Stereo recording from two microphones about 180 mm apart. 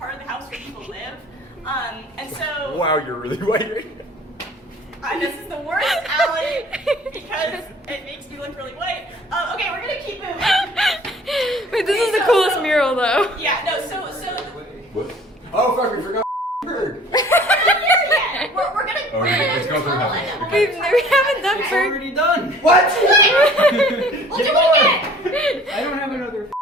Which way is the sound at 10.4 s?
Centre (ahead or behind).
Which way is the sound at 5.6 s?
Centre (ahead or behind).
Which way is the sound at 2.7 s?
25° left (ahead or behind).